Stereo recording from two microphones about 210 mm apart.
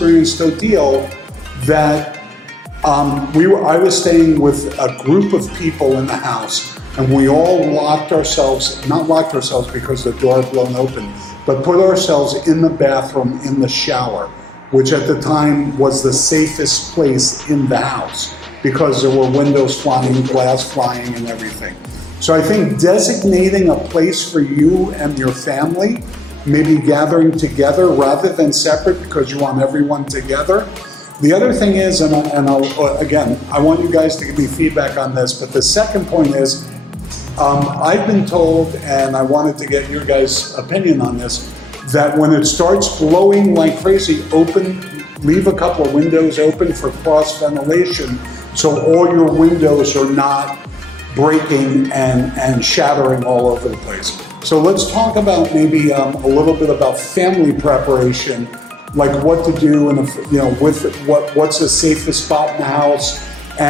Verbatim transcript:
experienced ordeal that um, we were, I was staying with a group of people in the house, and we all locked ourselves, not locked ourselves because the door had blown open, but put ourselves in the bathroom in the shower, which at the time was the safest place in the house because there were windows flying, glass flying, and everything. So I think designating a place for you and your family, maybe gathering together rather than separate because you want everyone together. The other thing is, and, I, and I'll, again, I want you guys to give me feedback on this, but the second point is, um, I've been told, and I wanted to get your guys' opinion on this, that when it starts blowing like crazy, open, leave a couple of windows open for cross ventilation so all your windows are not breaking and, and shattering all over the place. So let's talk about maybe um, a little bit about family preparation, like what to do and you know with what what's the safest spot in the house,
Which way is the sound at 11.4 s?
15° right (ahead or behind).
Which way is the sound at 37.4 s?
20° right (ahead or behind).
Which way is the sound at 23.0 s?
15° right (ahead or behind).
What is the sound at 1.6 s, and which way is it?
A man's voice, 15° right (ahead or behind).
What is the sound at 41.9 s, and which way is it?
A man's voice, 15° right (ahead or behind).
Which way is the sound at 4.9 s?
Centre (ahead or behind).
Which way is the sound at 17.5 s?
20° right (ahead or behind).